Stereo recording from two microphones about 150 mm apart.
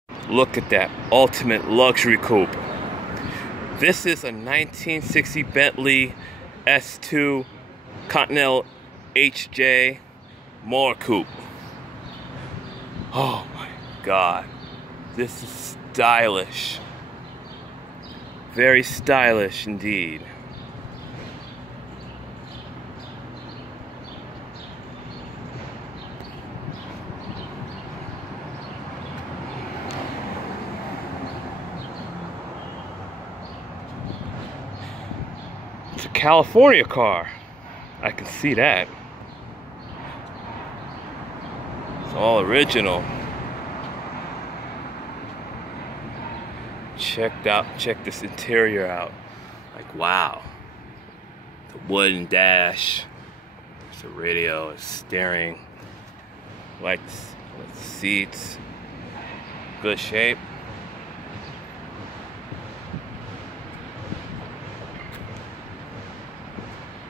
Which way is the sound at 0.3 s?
5° left (ahead or behind).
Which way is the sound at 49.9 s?
25° left (ahead or behind).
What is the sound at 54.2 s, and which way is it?
Speech, 25° left (ahead or behind).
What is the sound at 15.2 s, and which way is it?
Speech, centre (ahead or behind).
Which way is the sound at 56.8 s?
Centre (ahead or behind).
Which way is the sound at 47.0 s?
Centre (ahead or behind).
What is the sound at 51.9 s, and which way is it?
Speech, 30° left (ahead or behind).